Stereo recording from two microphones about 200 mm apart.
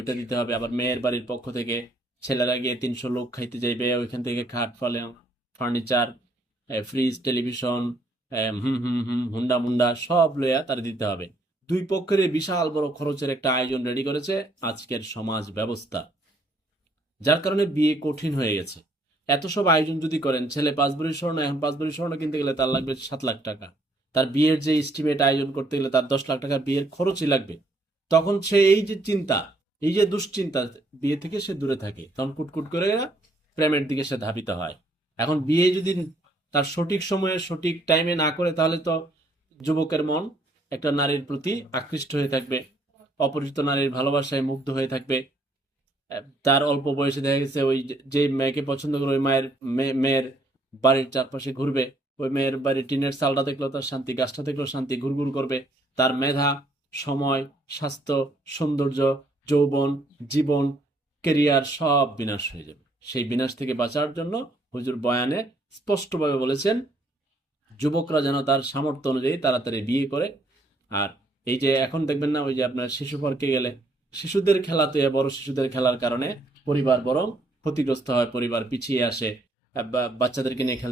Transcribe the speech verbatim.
দিতে হবে। আবার মেয়ের বাড়ির পক্ষ থেকে ছেলেরা গিয়ে তিনশো লোক খাইতে যাইবে, ওইখান থেকে খাট ফালে ফার্নিচার ফ্রিজ টেলিভিশন হুম হুম হুম হুন্ডা মুন্ডা সব লইয়া তার দিতে হবে। দুই পক্ষের বিশাল বড় খরচের একটা আয়োজন রেডি করেছে আজকের সমাজ ব্যবস্থা, যার কারণে বিয়ে কঠিন হয়ে গেছে। এত সব আয়োজন যদি করেন, ছেলে পাঁচ ভরি স্বর্ণ, এখন পাঁচ ভরি স্বর্ণ কিনতে গেলে তার লাগবে সাত লাখ টাকা, তার বিয়ের যে এস্টিমেট আয়োজন করতে গেলে তার দশ লাখ টাকা বিয়ের খরচই লাগবে। তখন সে এই যে চিন্তা, এই যে দুশ্চিন্তা, বিয়ে থেকে সে দূরে থাকে, তখন কুটকুট করে প্রেমের দিকে সে ধাবিত হয়। এখন বিয়ে যদি তার সঠিক সময়ে সঠিক টাইমে না করে, তাহলে তো যুবকের মন একটা নারীর প্রতি আকৃষ্ট হয়ে থাকবে, অপরিচিত নারীর ভালোবাসায় মুগ্ধ হয়ে থাকবে। তার অল্প বয়সে দেখা গেছে ওই যে মেয়েকে পছন্দ করে ওই মায়ের মেয়ের বাড়ির চারপাশে ঘুরবে, ওই মেয়ের বাড়ির টিনের চালটা দেখলেও তার শান্তি, গাছটা দেখলেও শান্তি, ঘুরঘুর করবে। তার মেধা, সময়, স্বাস্থ্য, সৌন্দর্য, যৌবন, জীবন, কেরিয়ার সব বিনাশ হয়ে যাবে। সেই বিনাশ থেকে বাঁচার জন্য হুজুর বয়ানে স্পষ্টভাবে বলেছেন যুবকরা যেন তার সামর্থ্য অনুযায়ী তাড়াতাড়ি বিয়ে করে। আর এই যে এখন দেখবেন না, ওই যে আপনার শিশু পার্কে গেলে শিশুদের খেলা, তো বড় শিশুদের খেলার কারণে পরিবার বরং ক্ষতিগ্রস্ত হয়, পরিবার পিছিয়ে আসে, বাচ্চাদেরকে নিয়ে খেলতে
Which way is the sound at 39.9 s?
20° left (ahead or behind).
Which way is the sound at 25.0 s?
15° left (ahead or behind).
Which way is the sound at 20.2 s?
20° left (ahead or behind).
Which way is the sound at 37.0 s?
20° left (ahead or behind).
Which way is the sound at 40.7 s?
15° left (ahead or behind).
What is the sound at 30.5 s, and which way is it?
Speech, 15° left (ahead or behind).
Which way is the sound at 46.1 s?
15° left (ahead or behind).